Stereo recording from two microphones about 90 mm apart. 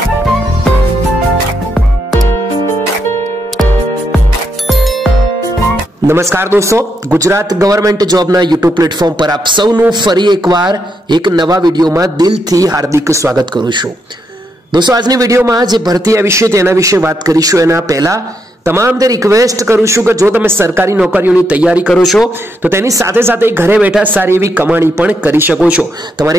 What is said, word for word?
નમસ્કાર દોસ્તો, Gujarat government જોબના YouTube platform પર આપ સૌનું ફરી એકવાર એક નવા વિડીયોમાં દિલથી હાર્દિક સ્વાગત કરું છું। દોસ્તો, આજની વિડીયોમાં જે ભરતી આવી છે તેના વિશે વાત કરીશું। એના પહેલા તમામને રિક્વેસ્ટ કરું છું કે જો તમે સરકારી નોકરીઓની તૈયારી કરો છો તો તેની સાથે સાથે ઘરે બેઠા સારી એવી કમાણી પણ કરી શકો છો। તમારે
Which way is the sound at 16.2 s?
30° right (ahead or behind).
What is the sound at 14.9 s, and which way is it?
Speech, 45° right (ahead or behind).